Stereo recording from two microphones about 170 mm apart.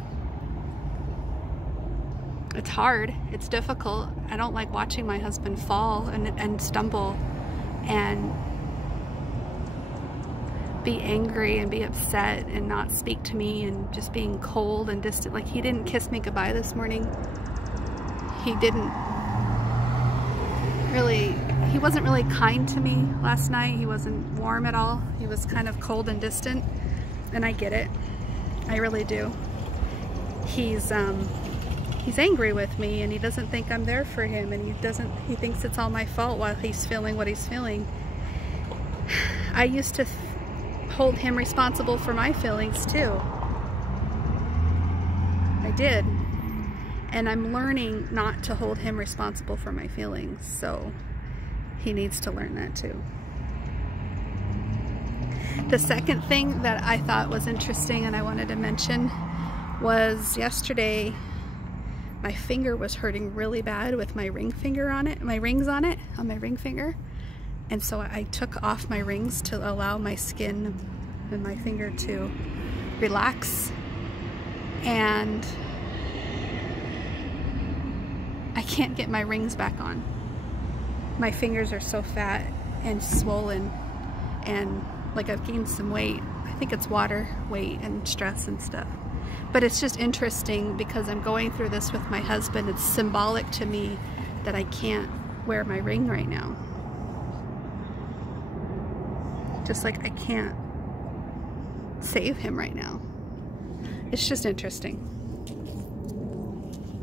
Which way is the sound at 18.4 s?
Centre (ahead or behind).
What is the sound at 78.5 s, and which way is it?
Speech, centre (ahead or behind).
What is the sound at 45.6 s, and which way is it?
Speech, 10° right (ahead or behind).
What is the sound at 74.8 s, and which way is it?
Speech, centre (ahead or behind).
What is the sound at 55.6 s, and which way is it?
A woman's voice, 5° right (ahead or behind).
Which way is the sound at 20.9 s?
5° left (ahead or behind).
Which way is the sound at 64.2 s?
5° left (ahead or behind).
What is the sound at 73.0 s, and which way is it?
Speech, centre (ahead or behind).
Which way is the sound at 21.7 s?
Centre (ahead or behind).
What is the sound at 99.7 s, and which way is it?
Speech, 15° right (ahead or behind).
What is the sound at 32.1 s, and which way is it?
A woman's voice, 5° right (ahead or behind).